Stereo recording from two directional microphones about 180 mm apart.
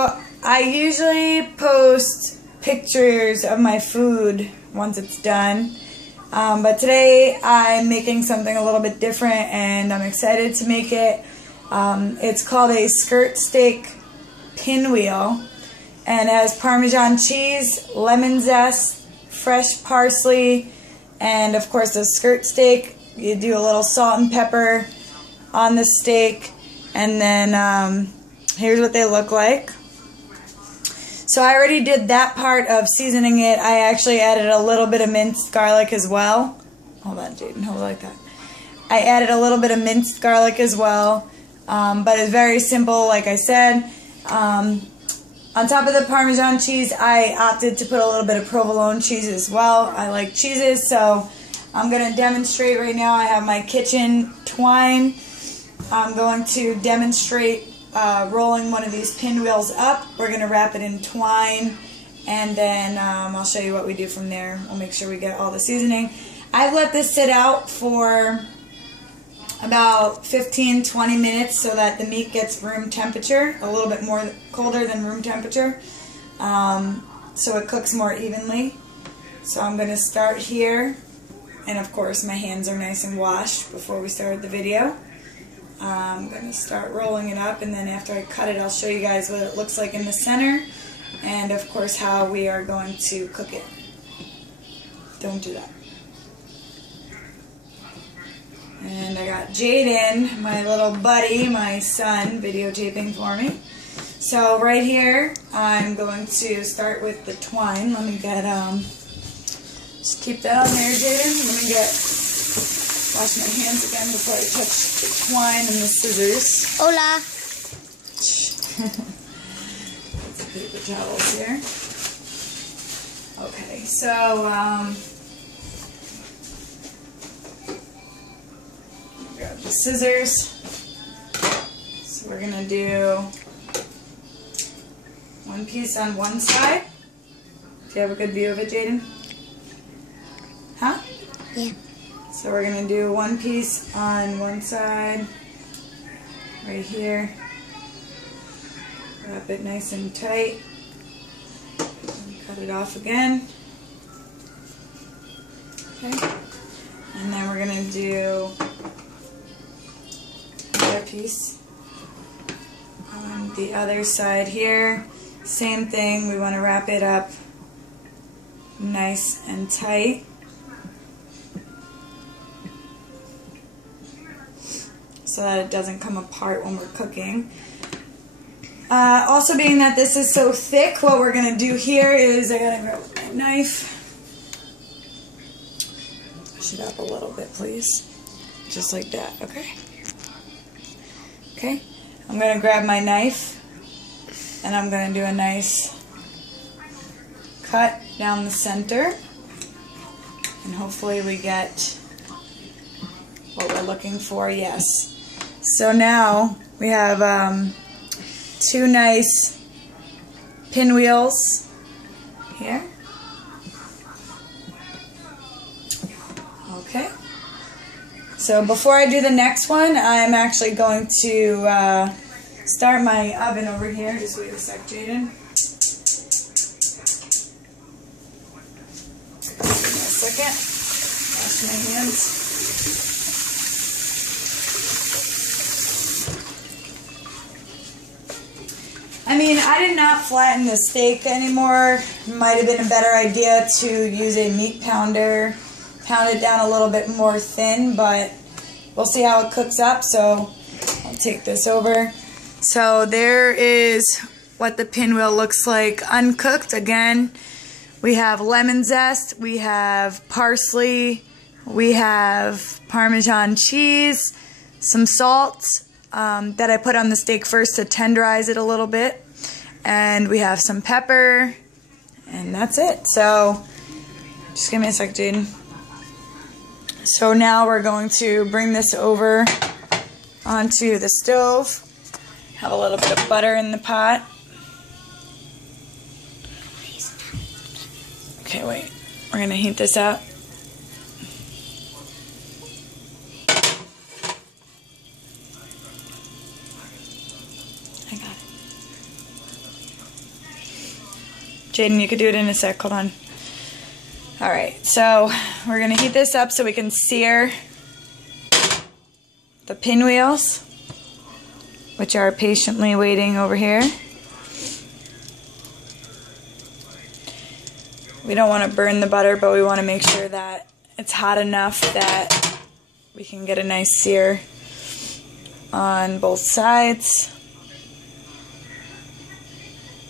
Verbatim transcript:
I usually post pictures of my food once it's done, um, but today I'm making something a little bit different and I'm excited to make it. Um, it's called a skirt steak pinwheel, and it has Parmesan cheese, lemon zest, fresh parsley, and of course the skirt steak. You do a little salt and pepper on the steak, and then um, here's what they look like. So I already did that part of seasoning it. I actually added a little bit of minced garlic as well. Hold on, Jaden, hold it like that. I added a little bit of minced garlic as well, um, but it's very simple, like I said. Um, on top of the Parmesan cheese, I opted to put a little bit of provolone cheese as well. I like cheeses, so I'm going to demonstrate right now. I have my kitchen twine. I'm going to demonstrate Uh, rolling one of these pinwheels up. We're going to wrap it in twine, and then um, I'll show you what we do from there. We'll make sure we get all the seasoning. I've let this sit out for about fifteen to twenty minutes so that the meat gets room temperature, a little bit more colder than room temperature, um, so it cooks more evenly. So I'm going to start here, and of course my hands are nice and washed before we started the video. I'm going to start rolling it up, and then after I cut it, I'll show you guys what it looks like in the center, and of course how we are going to cook it. Don't do that. And I got Jaden, my little buddy, my son, videotaping for me. So right here, I'm going to start with the twine. Let me get, um, just keep that on there, Jaden. Let me get... wash my hands again before I touch the twine and the scissors. Hola! Let's paper towels here. Okay, so, um, grab the scissors. So we're going to do one piece on one side. Do you have a good view of it, Jaden? Huh? Yeah. So we're going to do one piece on one side, right here, wrap it nice and tight, and cut it off again, okay, and then we're going to do another piece on the other side here, same thing, we want to wrap it up nice and tight. So that it doesn't come apart when we're cooking. Uh, also, being that this is so thick, what we're going to do here is I got to grab my knife. Push it up a little bit, please. Just like that, okay? Okay, I'm going to grab my knife and I'm going to do a nice cut down the center. And hopefully we get what we're looking for, yes. So now we have um, two nice pinwheels here. Okay. So before I do the next one, I'm actually going to uh, start my oven over here. Just wait a sec, Jaden. Give me a second. Wash my hands. I mean, I did not flatten the steak anymore. Might have been a better idea to use a meat pounder, pound it down a little bit more thin, but we'll see how it cooks up. So I'll take this over. So there is what the pinwheel looks like uncooked. Again, we have lemon zest, we have parsley, we have Parmesan cheese, some salt, Um, that I put on the steak first to tenderize it a little bit, and we have some pepper, and that's it. So just give me a sec, Jaden. So now we're going to bring this over onto the stove. Have a little bit of butter in the pot. Okay, wait. We're gonna heat this up. Jaden, you could do it in a sec. Hold on. Alright, so we're going to heat this up so we can sear the pinwheels, which are patiently waiting over here. We don't want to burn the butter, but we want to make sure that it's hot enough that we can get a nice sear on both sides.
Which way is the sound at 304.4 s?
5° left (ahead or behind).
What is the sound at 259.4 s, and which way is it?
A woman's voice, 15° left (ahead or behind).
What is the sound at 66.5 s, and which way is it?
Speech, 40° right (ahead or behind).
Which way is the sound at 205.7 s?
20° right (ahead or behind).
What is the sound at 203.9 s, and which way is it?
Speech, 35° right (ahead or behind).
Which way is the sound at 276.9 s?
10° left (ahead or behind).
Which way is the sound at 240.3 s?
35° right (ahead or behind).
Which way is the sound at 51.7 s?
40° right (ahead or behind).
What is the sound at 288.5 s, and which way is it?
Speech, 15° left (ahead or behind).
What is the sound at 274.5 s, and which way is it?
Speech, centre (ahead or behind).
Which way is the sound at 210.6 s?
25° right (ahead or behind).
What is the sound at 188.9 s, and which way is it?
Speech, 5° right (ahead or behind).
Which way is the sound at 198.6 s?
40° right (ahead or behind).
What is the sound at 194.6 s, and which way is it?
Speech, 40° right (ahead or behind).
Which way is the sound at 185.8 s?
45° right (ahead or behind).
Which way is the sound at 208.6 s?
20° right (ahead or behind).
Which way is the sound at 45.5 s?
15° right (ahead or behind).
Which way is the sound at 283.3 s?
5° left (ahead or behind).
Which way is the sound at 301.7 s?
10° left (ahead or behind).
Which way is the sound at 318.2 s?
15° left (ahead or behind).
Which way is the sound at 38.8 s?
5° left (ahead or behind).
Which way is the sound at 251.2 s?
40° right (ahead or behind).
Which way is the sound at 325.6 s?
15° left (ahead or behind).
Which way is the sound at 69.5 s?
40° right (ahead or behind).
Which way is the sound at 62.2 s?
45° right (ahead or behind).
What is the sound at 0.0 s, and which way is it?
A woman's voice, 10° right (ahead or behind).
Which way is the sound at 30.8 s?
15° right (ahead or behind).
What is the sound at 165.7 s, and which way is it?
Speech, 50° right (ahead or behind).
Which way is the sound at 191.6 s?
15° right (ahead or behind).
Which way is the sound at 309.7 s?
10° left (ahead or behind).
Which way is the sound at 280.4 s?
5° left (ahead or behind).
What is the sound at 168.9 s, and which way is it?
Speech, 45° right (ahead or behind).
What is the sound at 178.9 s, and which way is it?
Speech, 45° right (ahead or behind).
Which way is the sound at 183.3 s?
55° right (ahead or behind).